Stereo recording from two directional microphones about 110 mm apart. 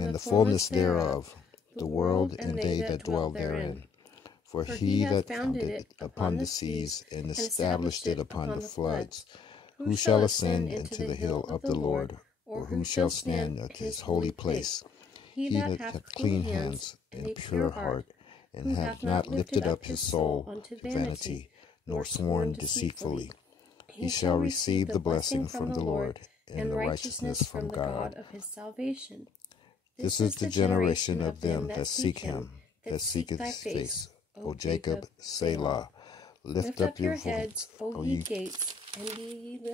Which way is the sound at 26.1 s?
40° left (ahead or behind).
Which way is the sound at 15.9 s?
45° left (ahead or behind).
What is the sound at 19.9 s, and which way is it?
Speech, 45° left (ahead or behind).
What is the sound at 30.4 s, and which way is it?
Speech, 40° left (ahead or behind).